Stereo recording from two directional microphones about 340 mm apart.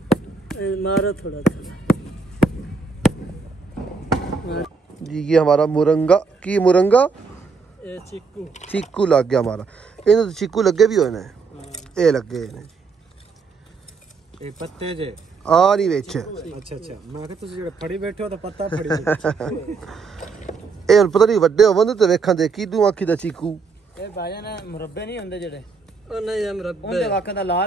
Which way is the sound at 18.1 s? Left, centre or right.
Centre.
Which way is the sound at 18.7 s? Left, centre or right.
Centre.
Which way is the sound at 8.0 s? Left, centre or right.
Centre.